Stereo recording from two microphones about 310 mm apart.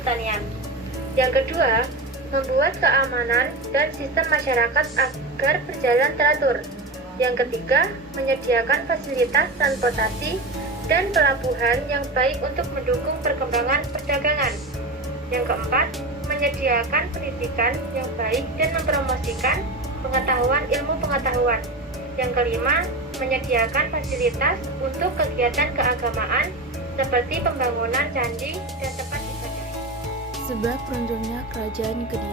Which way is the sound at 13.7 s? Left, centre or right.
Right.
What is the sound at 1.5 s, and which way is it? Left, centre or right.
A woman's voice, right.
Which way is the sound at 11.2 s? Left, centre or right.
Right.